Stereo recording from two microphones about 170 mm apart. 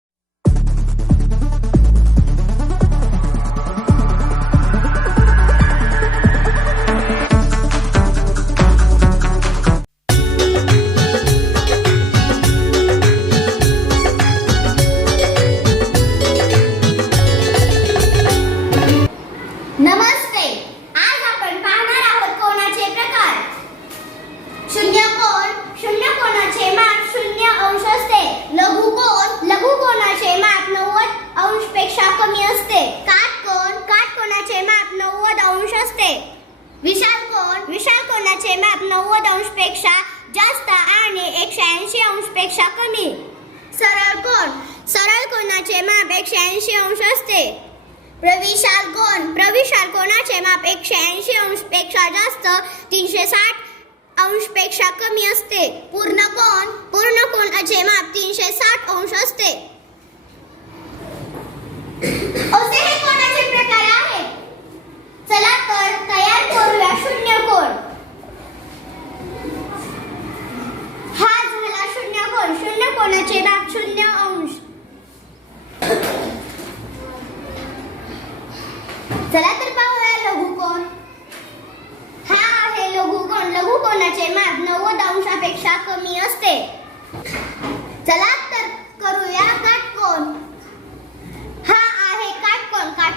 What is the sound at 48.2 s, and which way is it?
A child's voice, 65° left (ahead or behind).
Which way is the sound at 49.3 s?
65° right (ahead or behind).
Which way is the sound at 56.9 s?
65° right (ahead or behind).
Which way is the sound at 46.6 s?
65° right (ahead or behind).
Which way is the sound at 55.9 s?
65° left (ahead or behind).